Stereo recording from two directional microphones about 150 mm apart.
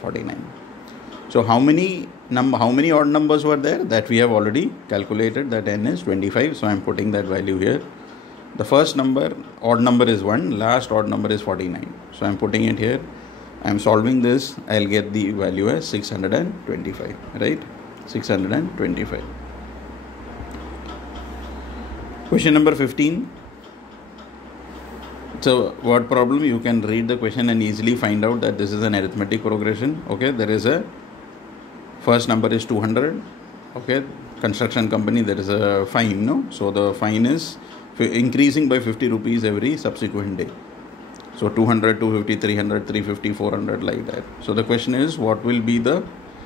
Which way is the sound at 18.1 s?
25° left (ahead or behind).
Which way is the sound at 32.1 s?
30° left (ahead or behind).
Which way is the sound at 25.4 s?
30° left (ahead or behind).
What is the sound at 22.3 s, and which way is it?
A man's voice, 30° left (ahead or behind).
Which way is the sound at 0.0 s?
30° left (ahead or behind).